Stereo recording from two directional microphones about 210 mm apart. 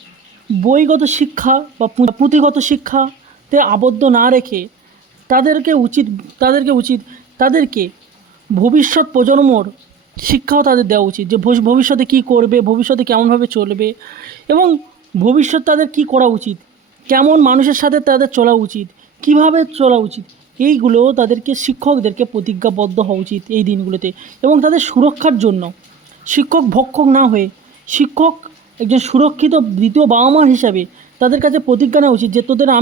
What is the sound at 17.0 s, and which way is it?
Speech, 40° right (ahead or behind).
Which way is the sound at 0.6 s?
35° right (ahead or behind).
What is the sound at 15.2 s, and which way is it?
Speech, 35° right (ahead or behind).